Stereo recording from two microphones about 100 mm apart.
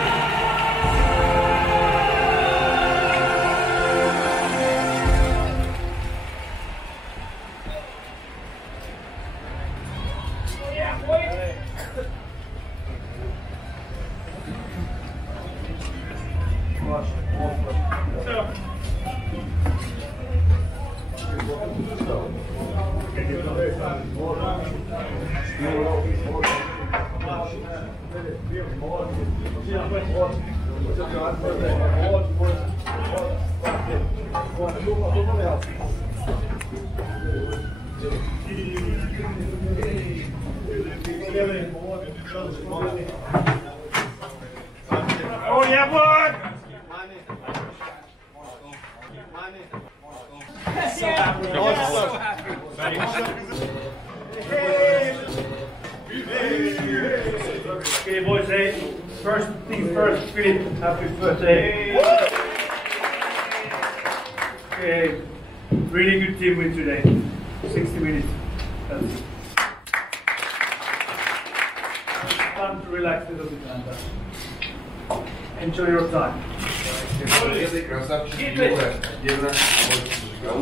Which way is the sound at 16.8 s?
10° right (ahead or behind).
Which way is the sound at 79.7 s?
15° right (ahead or behind).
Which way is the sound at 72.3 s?
Centre (ahead or behind).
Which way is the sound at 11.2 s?
5° left (ahead or behind).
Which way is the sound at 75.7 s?
5° right (ahead or behind).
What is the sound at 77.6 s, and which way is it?
A man's voice, centre (ahead or behind).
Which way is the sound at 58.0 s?
Centre (ahead or behind).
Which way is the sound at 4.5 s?
10° right (ahead or behind).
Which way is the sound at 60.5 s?
5° left (ahead or behind).